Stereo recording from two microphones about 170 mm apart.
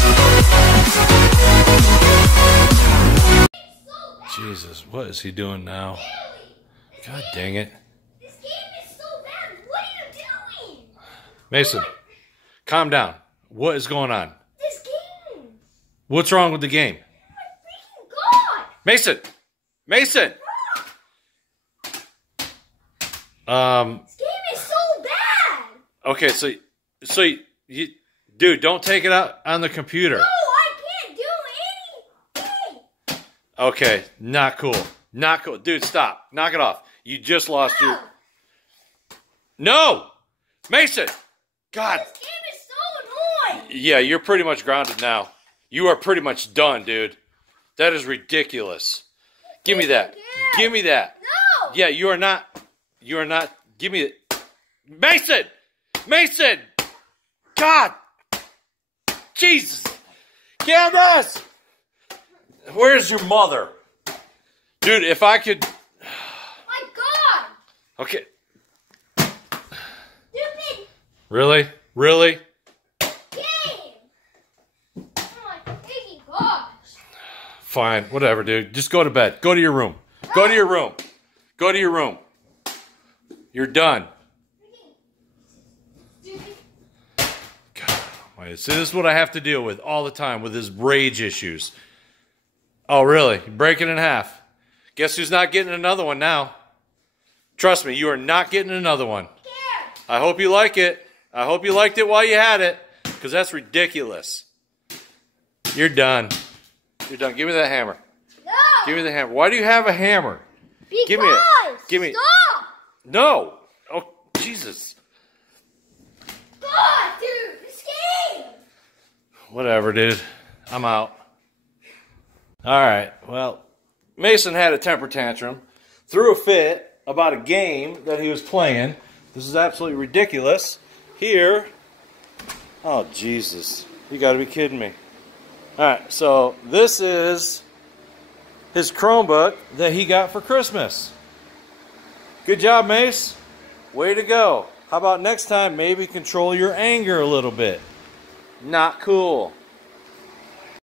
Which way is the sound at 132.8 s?
40° left (ahead or behind).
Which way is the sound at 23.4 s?
Centre (ahead or behind).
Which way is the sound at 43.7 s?
Centre (ahead or behind).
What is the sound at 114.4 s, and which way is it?
Whispering, 10° left (ahead or behind).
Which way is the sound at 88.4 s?
5° left (ahead or behind).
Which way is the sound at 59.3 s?
10° left (ahead or behind).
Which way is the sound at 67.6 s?
5° left (ahead or behind).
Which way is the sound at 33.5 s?
5° left (ahead or behind).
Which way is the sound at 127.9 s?
25° left (ahead or behind).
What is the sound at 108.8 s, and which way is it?
Speech, centre (ahead or behind).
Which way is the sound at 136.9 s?
20° left (ahead or behind).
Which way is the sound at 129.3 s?
40° left (ahead or behind).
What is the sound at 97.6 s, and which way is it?
A man's voice, centre (ahead or behind).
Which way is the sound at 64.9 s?
5° left (ahead or behind).